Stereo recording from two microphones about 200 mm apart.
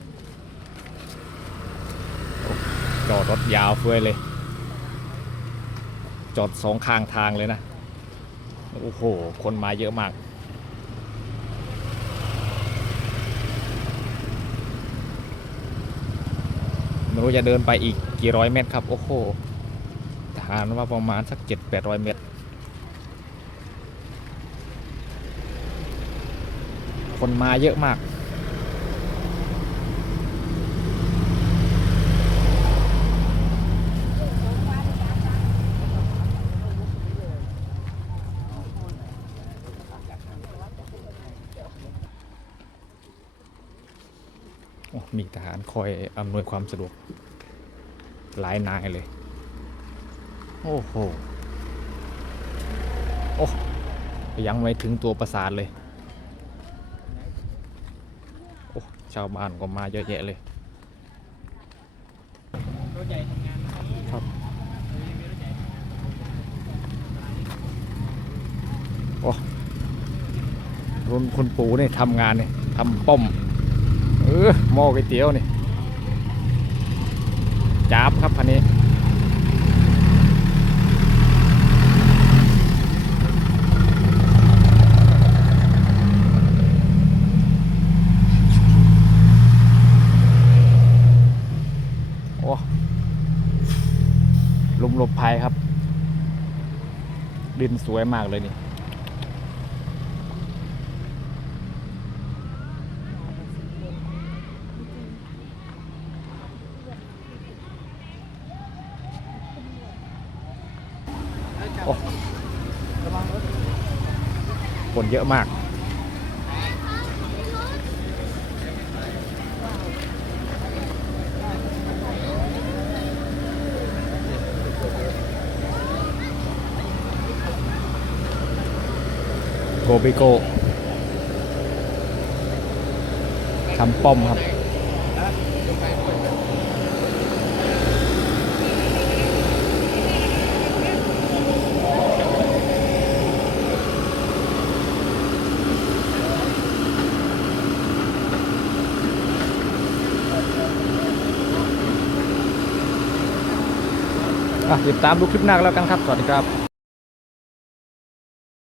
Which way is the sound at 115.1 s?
15° left (ahead or behind).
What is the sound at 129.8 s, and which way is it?
Speech, 30° left (ahead or behind).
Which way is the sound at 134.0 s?
20° left (ahead or behind).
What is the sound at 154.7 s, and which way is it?
Speech, 15° left (ahead or behind).